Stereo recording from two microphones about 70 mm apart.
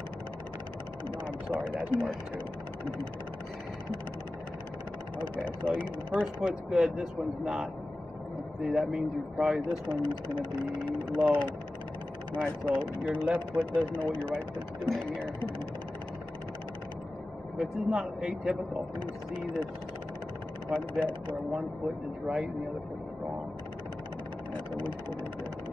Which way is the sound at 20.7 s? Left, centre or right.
Centre.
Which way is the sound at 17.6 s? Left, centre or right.
Centre.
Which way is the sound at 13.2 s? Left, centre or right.
Centre.